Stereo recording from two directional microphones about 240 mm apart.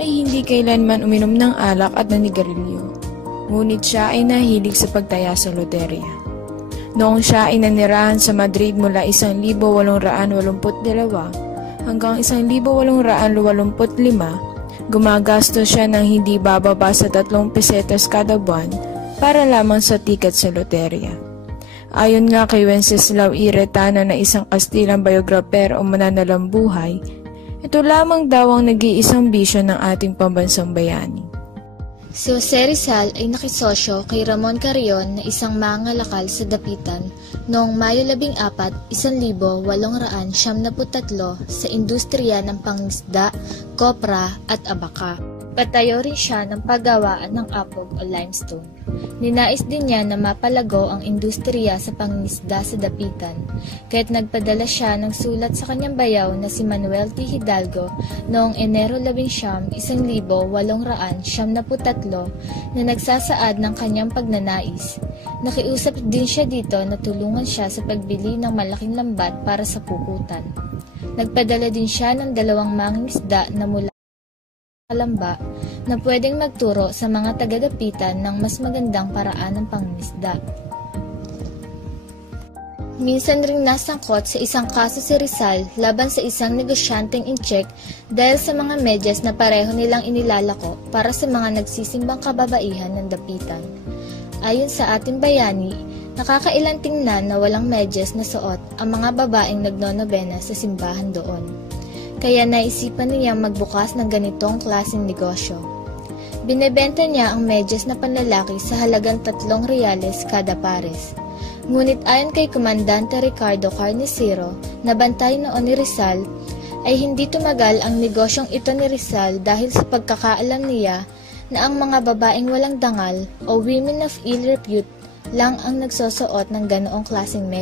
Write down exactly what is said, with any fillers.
ay hindi kailanman uminom ng alak at nanigarilyo, ngunit siya ay nahilig sa pagtaya sa loterya. Noong siya ay nanirahan sa Madrid mula isang libo walong raan walumput dalawa hanggang isang libo walong raan walumput lima, gumagastos siya ng hindi bababa sa tatlong pesetas kada buwan para lamang sa tiket sa loterya. Ayon nga kay Wenceslao E. Retana na isang Kastilang biograper o mananalambuhay, ito lamang daw ang nag-iisang bisyo ng ating pambansang bayani. Si Jose Rizal ay nakisosyo kay Ramon Carrion na isang mangalakal sa Dapitan noong Mayo labing apat, isang libo walong raan siyam na putatlo sa industriya ng pangisda, kopra at abaka. Patayo rin siya ng paggawaan ng apog o limestone. Ninais din niya na mapalago ang industriya sa pangisda sa Dapitan, kaya't nagpadala siya ng sulat sa kanyang bayaw na si Manuel T. Hidalgo noong Enero labing siyam, isang libo walong raan siyam na putatlo na nagsasaad ng kanyang pagnanais. Nakiusap din siya dito na tulungan siya sa pagbili ng malaking lambat para sa pukutan. Nagpadala din siya ng dalawang mangingisda na mula Kalamba na pwedeng magturo sa mga taga-Dapitan ng mas magandang paraan ng pangingisda. Minsan ring nasangkot sa isang kaso si Rizal laban sa isang negosyanteng incheck dahil sa mga medyas na pareho nilang inilalako para sa mga nagsisimbang kababaihan ng Dapitan. Ayon sa ating bayani, nakakailang tingnan na walang medyas na suot ang mga babaeng nagnonobena sa simbahan doon. Kaya naisipan niyang magbukas ng ganitong klaseng negosyo. Binebenta niya ang medyas na panlalaki sa halagang tatlong reales kada pares. Ngunit ayon kay Komandante Ricardo Carnicero, na bantay noon ni Rizal, ay hindi tumagal ang negosyong ito ni Rizal dahil sa pagkakaalam niya na ang mga babaeng walang dangal o women of ill repute lang ang nagsosuot ng ganoong klaseng medyas.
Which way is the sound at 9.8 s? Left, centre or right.
Left.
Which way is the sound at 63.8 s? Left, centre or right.
Left.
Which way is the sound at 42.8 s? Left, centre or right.
Left.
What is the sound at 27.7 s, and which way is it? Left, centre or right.
A woman's voice, left.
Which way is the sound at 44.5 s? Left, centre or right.
Left.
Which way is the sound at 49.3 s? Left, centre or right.
Left.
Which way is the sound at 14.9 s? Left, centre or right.
Left.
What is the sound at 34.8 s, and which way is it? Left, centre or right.
A woman's voice, left.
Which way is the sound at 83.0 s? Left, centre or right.
Left.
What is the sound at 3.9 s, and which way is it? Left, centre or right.
A woman's voice, left.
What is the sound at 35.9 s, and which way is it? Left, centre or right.
Speech, left.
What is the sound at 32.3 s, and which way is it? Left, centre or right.
A woman's voice, left.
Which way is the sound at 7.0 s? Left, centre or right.
Left.